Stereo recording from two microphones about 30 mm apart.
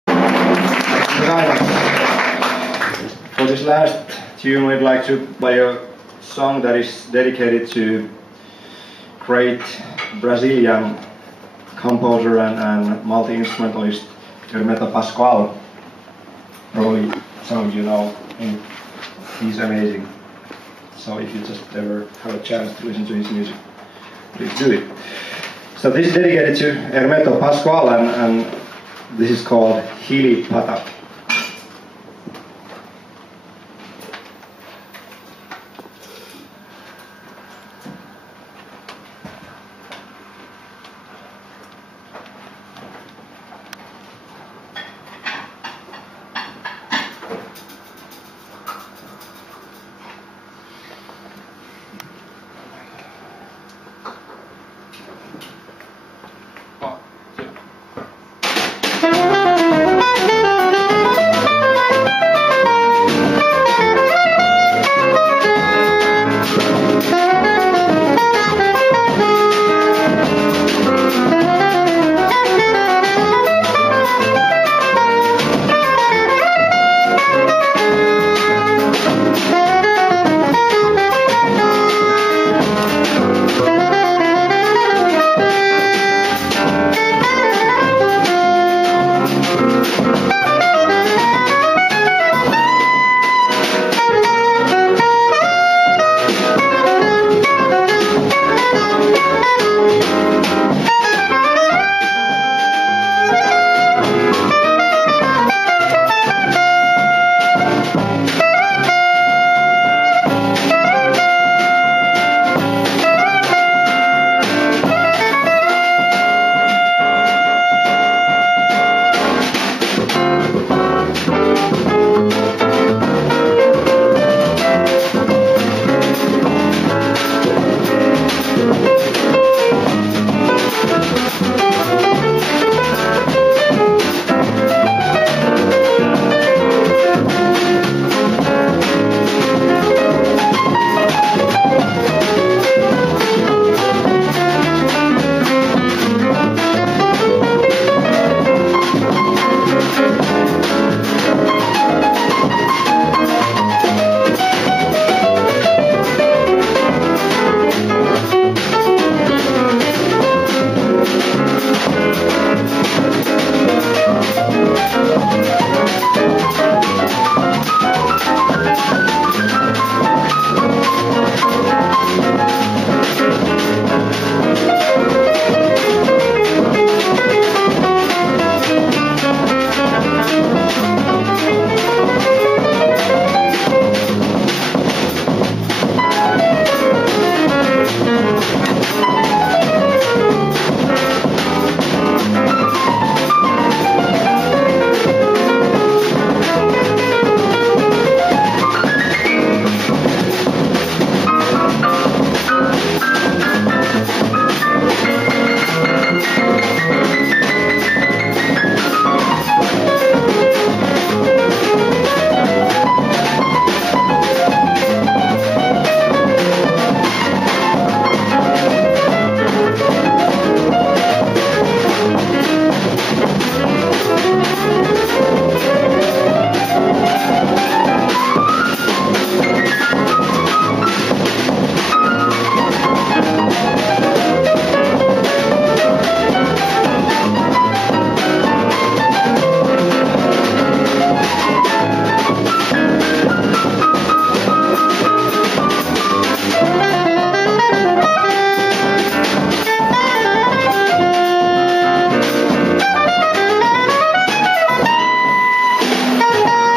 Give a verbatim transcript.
For this last tune, we'd like to play a song that is dedicated to great Brazilian composer and, and multi-instrumentalist Hermeto Pascoal. Probably some of you know him. He's amazing. So if you just ever have a chance to listen to his music, please do it. So this is dedicated to Hermeto Pascoal, and, and this is called Hili Pata.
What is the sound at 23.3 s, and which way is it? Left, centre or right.
Speech, left.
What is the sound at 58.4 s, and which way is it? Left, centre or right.
Music, centre.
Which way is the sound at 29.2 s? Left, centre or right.
Centre.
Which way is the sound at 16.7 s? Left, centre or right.
Centre.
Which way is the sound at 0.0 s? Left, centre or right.
Centre.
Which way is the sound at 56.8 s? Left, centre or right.
Centre.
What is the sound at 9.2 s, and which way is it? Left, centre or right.
Speech, centre.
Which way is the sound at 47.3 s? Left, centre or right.
Left.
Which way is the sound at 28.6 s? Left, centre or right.
Left.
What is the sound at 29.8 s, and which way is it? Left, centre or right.
Dishes, left.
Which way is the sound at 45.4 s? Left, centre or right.
Left.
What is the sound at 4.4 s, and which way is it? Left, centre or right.
Speech, centre.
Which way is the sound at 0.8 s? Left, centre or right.
Centre.